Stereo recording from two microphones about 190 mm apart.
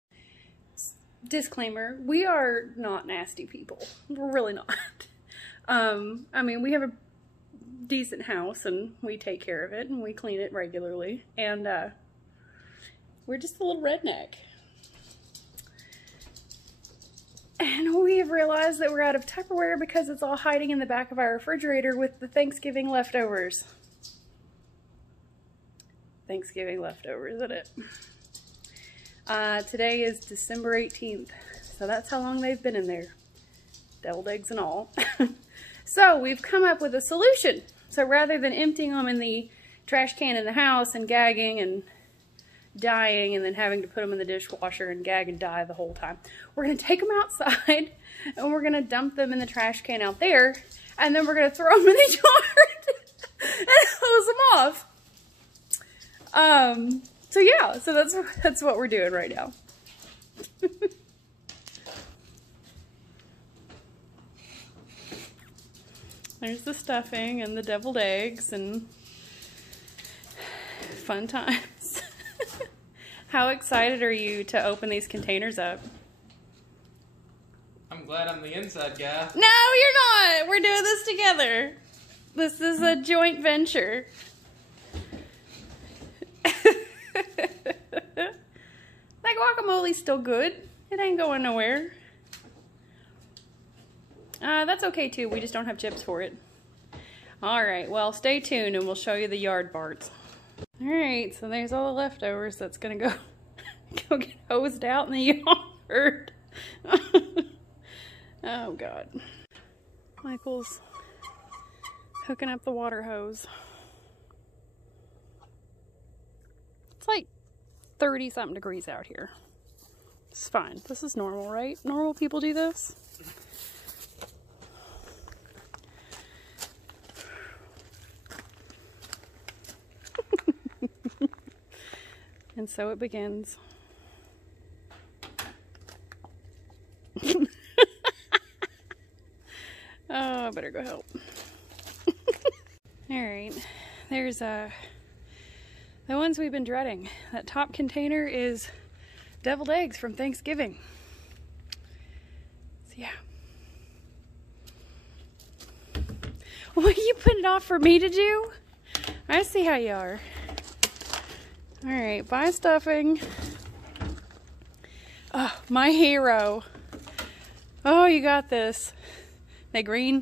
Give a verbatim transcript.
Disclaimer, we are not nasty people. We're really not. Um, I mean, we have a decent house and we take care of it and we clean it regularly. And, uh, we're just a little redneck. And we've realized that we're out of Tupperware because it's all hiding in the back of our refrigerator with the Thanksgiving leftovers. Thanksgiving leftovers, isn't it? Uh, today is December eighteenth, so that's how long they've been in there. Deviled eggs and all. So we've come up with a solution. So rather than emptying them in the trash can in the house and gagging and dying and then having to put them in the dishwasher and gag and die the whole time, we're going to take them outside and we're going to dump them in the trash can out there, and then we're going to throw them in the yard and hose them off. Um, so yeah, so that's, that's what we're doing right now. There's the stuffing and the deviled eggs and fun times. How excited are you to open these containers up? I'm glad I'm the inside guy. No, you're not! We're doing this together. This is a joint venture. That guacamole's still good. It ain't going nowhere. Uh, that's okay too, we just don't have chips for it. Alright, well stay tuned and we'll show you the yard parts. Alright, so there's all the leftovers that's gonna go, go get hosed out in the yard. Oh God. Michael's hooking up the water hose. It's like thirty something degrees out here. It's fine. This is normal, right? Normal people do this. And so it begins. Oh, I better go help. Alright, there's uh, the ones we've been dreading. That top container is deviled eggs from Thanksgiving. So yeah. What, you put it off for me to do? I see how you are. Alright, buy stuffing. Oh, my hero. Oh, you got this. They green?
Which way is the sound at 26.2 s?
5° left (ahead or behind).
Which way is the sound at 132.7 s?
5° left (ahead or behind).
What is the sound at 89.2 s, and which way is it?
A woman's voice, 10° left (ahead or behind).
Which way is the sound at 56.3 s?
15° left (ahead or behind).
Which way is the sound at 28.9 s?
10° left (ahead or behind).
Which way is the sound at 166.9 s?
15° left (ahead or behind).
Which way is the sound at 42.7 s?
10° left (ahead or behind).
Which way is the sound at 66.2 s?
10° left (ahead or behind).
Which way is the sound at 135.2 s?
10° left (ahead or behind).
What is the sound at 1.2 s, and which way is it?
Speech, 10° left (ahead or behind).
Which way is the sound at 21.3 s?
10° left (ahead or behind).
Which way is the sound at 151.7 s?
Centre (ahead or behind).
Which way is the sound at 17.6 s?
10° left (ahead or behind).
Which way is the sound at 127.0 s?
Centre (ahead or behind).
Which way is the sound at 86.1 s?
5° left (ahead or behind).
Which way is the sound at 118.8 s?
20° left (ahead or behind).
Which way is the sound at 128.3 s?
55° right (ahead or behind).